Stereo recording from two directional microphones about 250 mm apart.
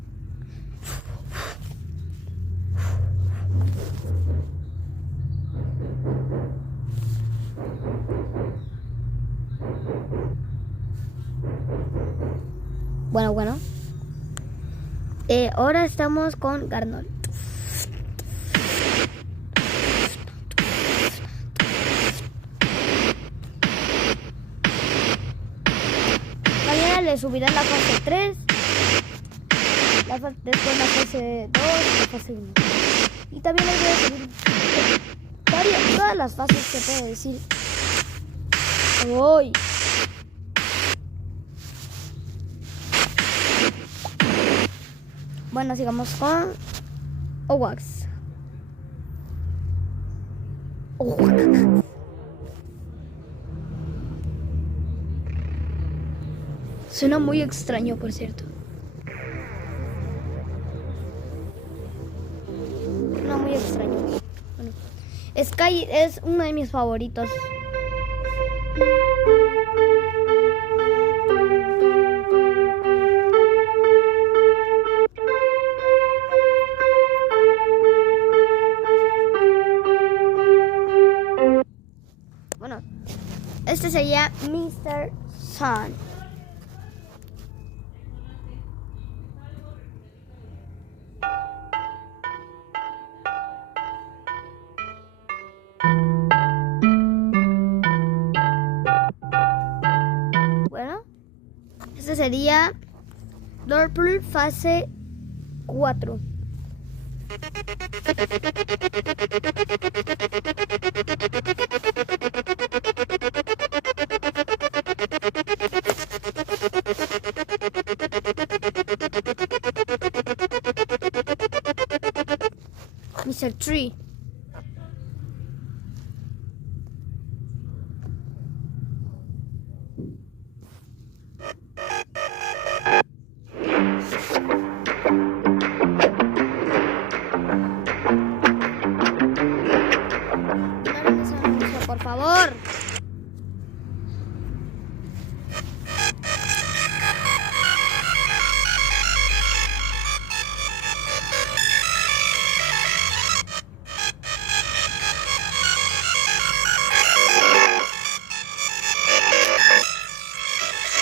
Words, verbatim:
Bueno, bueno. Eh, ahora estamos con Garnold. Mañana le subirán la fase tres. La fa después la fase dos y la fase uno. Y también les voy a subir varias, todas las fases que puedo decir hoy. Bueno, sigamos con Owax. Owax. Suena muy extraño, por cierto. Suena muy extraño. Bueno, Sky es uno de mis favoritos. Este sería mister Sun. Bueno, este sería Dorpul fase cuatro. mister Tree. Por favor.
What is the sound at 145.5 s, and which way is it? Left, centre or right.
Music, right.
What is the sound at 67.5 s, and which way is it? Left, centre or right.
Music, right.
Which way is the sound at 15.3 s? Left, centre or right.
Centre.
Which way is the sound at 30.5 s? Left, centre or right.
Right.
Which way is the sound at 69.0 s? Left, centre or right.
Right.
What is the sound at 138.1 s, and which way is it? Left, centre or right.
Music, right.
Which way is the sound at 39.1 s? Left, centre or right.
Centre.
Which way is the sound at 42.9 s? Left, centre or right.
Right.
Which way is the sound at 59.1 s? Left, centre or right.
Right.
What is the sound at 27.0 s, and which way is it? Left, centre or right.
Speech, centre.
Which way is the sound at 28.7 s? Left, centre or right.
Right.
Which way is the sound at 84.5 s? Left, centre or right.
Centre.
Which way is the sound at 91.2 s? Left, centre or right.
Right.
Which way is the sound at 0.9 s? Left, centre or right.
Centre.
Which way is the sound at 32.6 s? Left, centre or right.
Right.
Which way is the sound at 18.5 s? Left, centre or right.
Right.